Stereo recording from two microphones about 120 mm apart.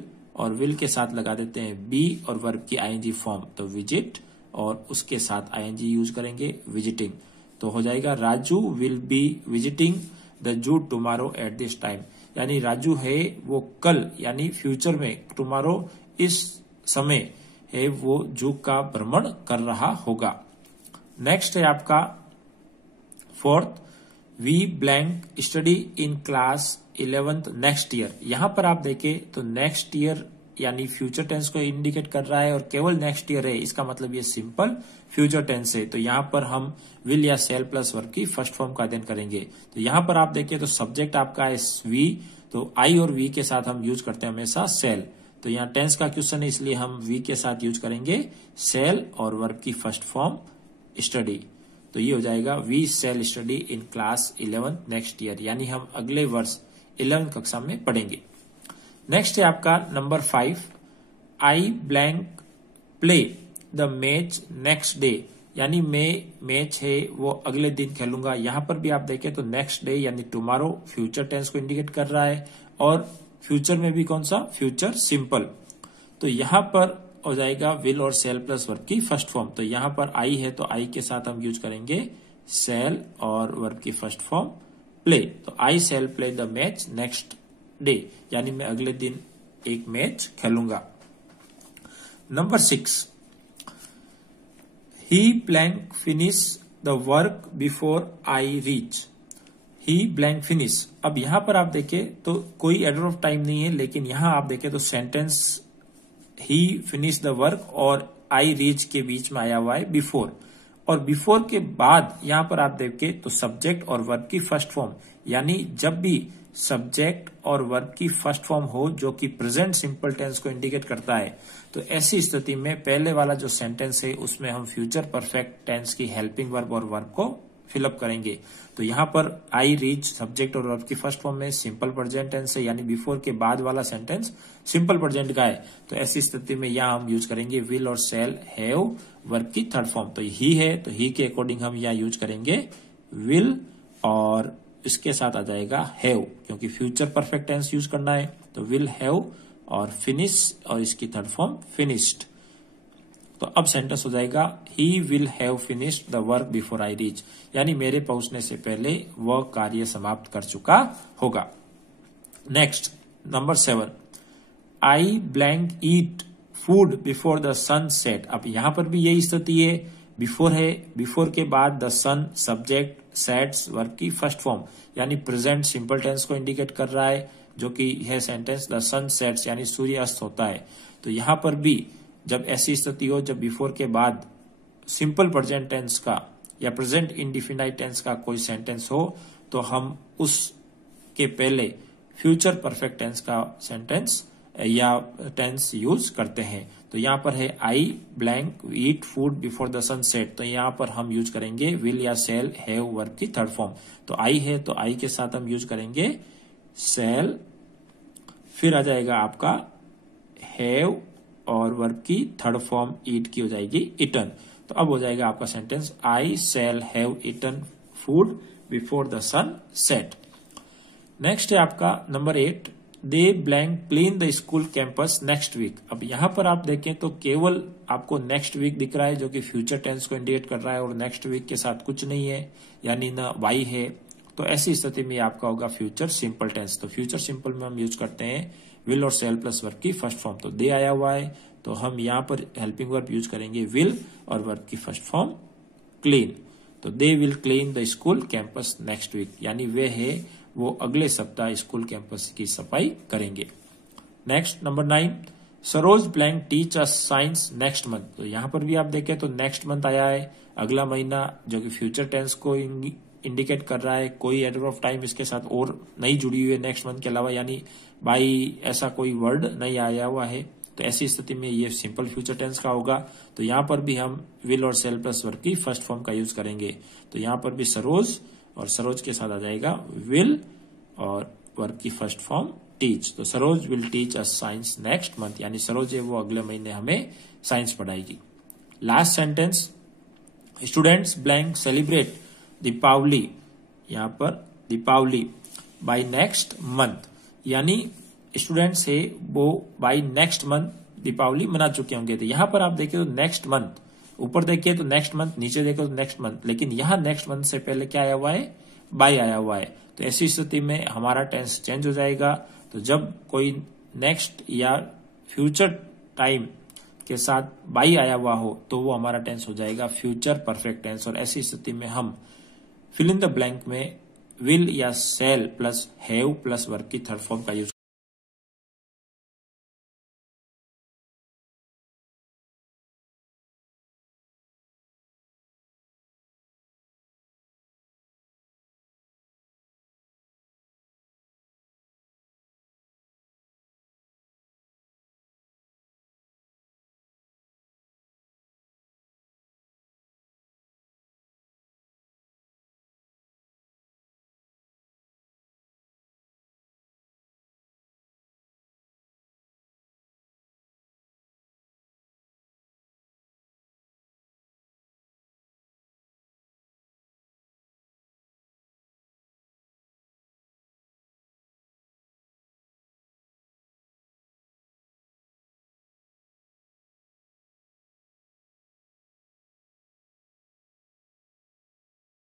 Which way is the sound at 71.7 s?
35° right (ahead or behind).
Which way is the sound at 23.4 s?
35° right (ahead or behind).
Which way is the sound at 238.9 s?
40° right (ahead or behind).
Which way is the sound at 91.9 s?
30° right (ahead or behind).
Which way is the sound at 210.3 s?
45° right (ahead or behind).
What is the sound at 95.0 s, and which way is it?
A man's voice, 30° right (ahead or behind).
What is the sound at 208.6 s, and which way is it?
Speech, 40° right (ahead or behind).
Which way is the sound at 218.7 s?
35° right (ahead or behind).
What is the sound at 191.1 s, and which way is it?
Speech, 40° right (ahead or behind).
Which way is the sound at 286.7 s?
40° right (ahead or behind).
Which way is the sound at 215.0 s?
40° right (ahead or behind).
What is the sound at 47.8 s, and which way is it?
A man's voice, 40° right (ahead or behind).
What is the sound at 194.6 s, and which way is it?
Speech, 45° right (ahead or behind).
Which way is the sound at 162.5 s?
35° right (ahead or behind).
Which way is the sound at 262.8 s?
35° right (ahead or behind).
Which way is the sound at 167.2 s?
30° right (ahead or behind).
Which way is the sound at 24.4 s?
30° right (ahead or behind).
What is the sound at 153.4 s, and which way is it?
Speech, 45° right (ahead or behind).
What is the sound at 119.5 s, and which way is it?
Speech, 25° right (ahead or behind).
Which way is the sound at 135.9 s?
25° right (ahead or behind).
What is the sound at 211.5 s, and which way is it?
Speech, 45° right (ahead or behind).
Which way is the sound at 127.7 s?
30° right (ahead or behind).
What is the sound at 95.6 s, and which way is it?
Speech, 30° right (ahead or behind).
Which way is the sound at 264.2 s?
65° right (ahead or behind).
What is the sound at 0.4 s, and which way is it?
A man's voice, 40° right (ahead or behind).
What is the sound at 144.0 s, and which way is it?
Speech, 45° right (ahead or behind).